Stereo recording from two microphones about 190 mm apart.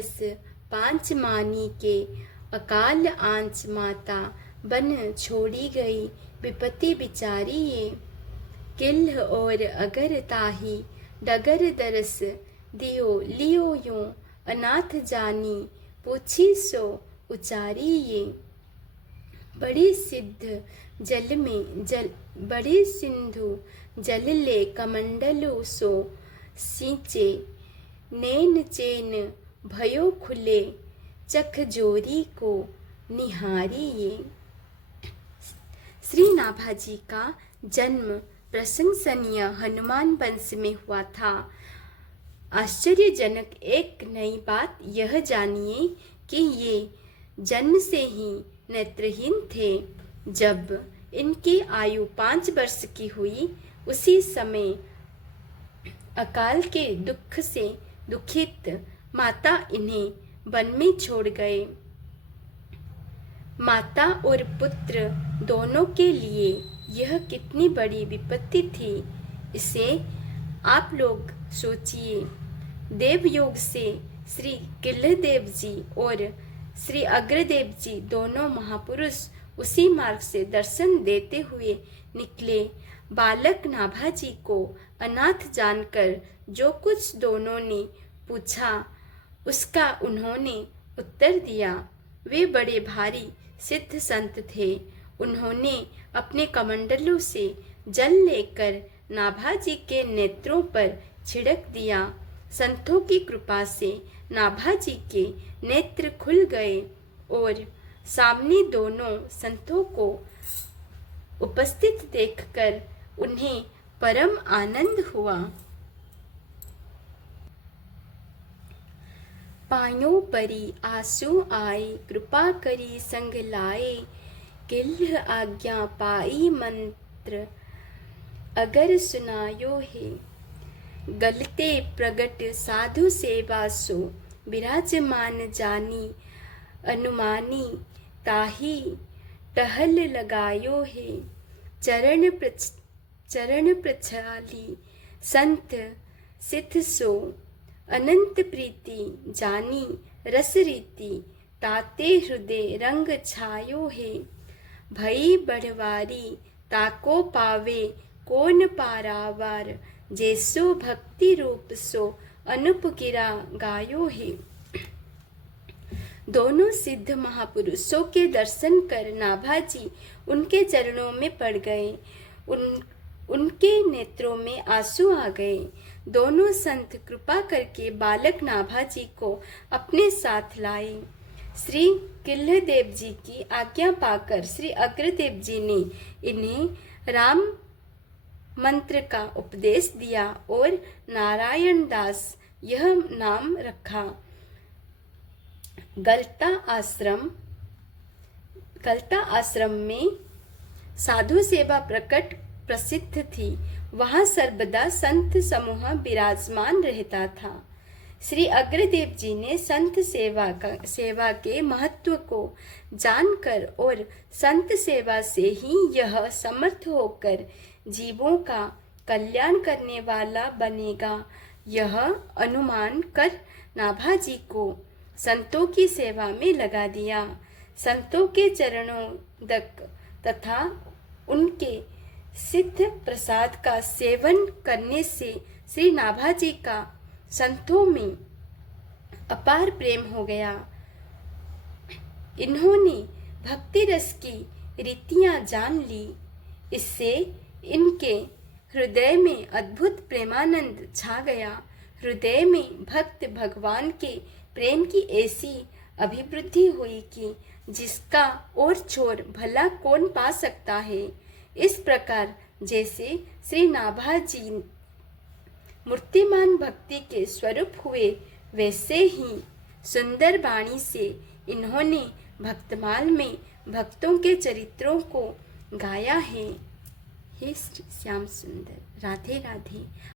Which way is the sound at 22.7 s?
45° right (ahead or behind).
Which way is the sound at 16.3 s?
50° right (ahead or behind).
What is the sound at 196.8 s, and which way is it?
A woman's voice, 45° right (ahead or behind).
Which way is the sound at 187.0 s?
50° right (ahead or behind).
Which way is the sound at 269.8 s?
50° right (ahead or behind).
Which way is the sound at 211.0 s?
55° right (ahead or behind).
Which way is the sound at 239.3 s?
50° right (ahead or behind).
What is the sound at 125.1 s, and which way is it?
A woman's voice, 50° right (ahead or behind).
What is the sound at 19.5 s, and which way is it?
A woman's voice, 50° right (ahead or behind).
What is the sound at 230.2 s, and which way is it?
A woman's voice, 50° right (ahead or behind).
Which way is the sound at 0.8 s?
50° right (ahead or behind).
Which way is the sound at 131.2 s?
50° right (ahead or behind).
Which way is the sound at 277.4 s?
50° right (ahead or behind).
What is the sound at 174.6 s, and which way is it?
A woman's voice, 45° right (ahead or behind).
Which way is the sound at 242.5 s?
45° right (ahead or behind).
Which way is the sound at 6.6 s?
50° right (ahead or behind).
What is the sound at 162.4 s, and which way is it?
A woman's voice, 45° right (ahead or behind).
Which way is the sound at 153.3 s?
50° right (ahead or behind).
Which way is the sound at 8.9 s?
55° right (ahead or behind).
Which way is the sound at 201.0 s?
55° right (ahead or behind).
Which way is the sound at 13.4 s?
50° right (ahead or behind).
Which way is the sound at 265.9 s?
50° right (ahead or behind).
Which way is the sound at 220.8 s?
50° right (ahead or behind).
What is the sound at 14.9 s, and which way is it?
A woman's voice, 50° right (ahead or behind).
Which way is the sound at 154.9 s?
50° right (ahead or behind).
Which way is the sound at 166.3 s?
50° right (ahead or behind).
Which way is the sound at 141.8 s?
50° right (ahead or behind).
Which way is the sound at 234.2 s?
50° right (ahead or behind).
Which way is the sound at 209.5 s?
45° right (ahead or behind).